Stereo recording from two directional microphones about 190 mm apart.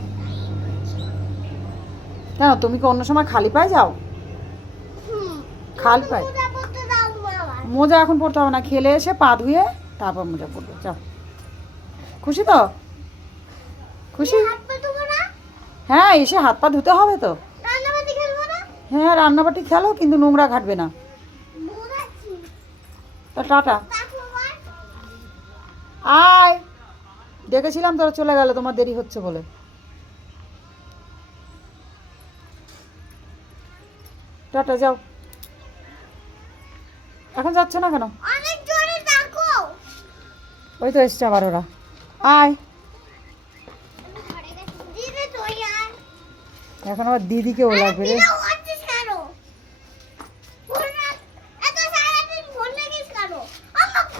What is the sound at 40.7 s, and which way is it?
A woman's voice, 20° right (ahead or behind).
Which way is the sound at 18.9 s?
15° right (ahead or behind).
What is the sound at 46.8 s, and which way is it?
A woman's voice, 20° right (ahead or behind).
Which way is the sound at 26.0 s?
15° right (ahead or behind).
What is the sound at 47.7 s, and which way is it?
A child's voice, centre (ahead or behind).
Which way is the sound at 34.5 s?
10° right (ahead or behind).